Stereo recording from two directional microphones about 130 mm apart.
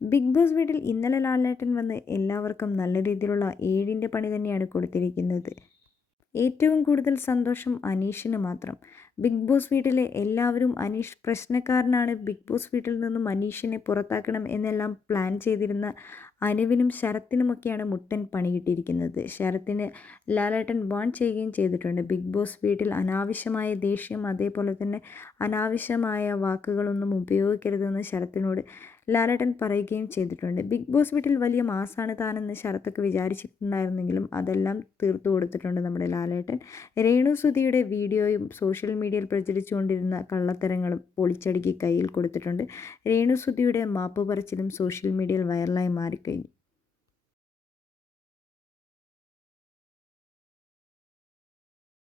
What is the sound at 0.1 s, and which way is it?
Speech, 20° left (ahead or behind).